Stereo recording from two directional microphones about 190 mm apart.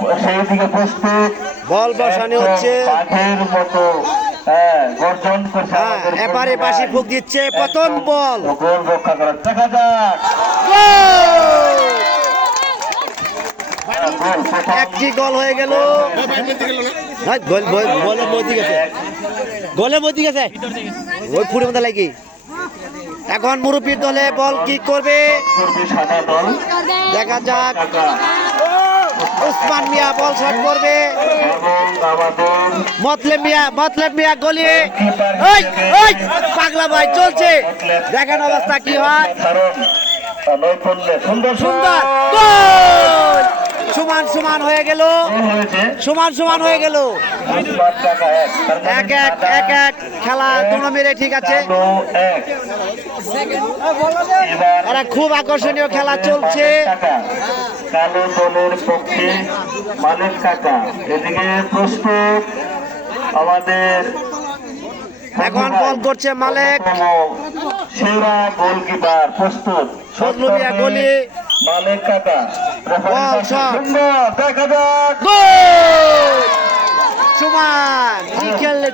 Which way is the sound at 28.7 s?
15° left (ahead or behind).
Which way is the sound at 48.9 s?
10° right (ahead or behind).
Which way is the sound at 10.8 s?
15° right (ahead or behind).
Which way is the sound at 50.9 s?
20° right (ahead or behind).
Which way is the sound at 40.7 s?
45° right (ahead or behind).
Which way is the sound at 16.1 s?
70° right (ahead or behind).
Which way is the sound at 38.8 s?
5° right (ahead or behind).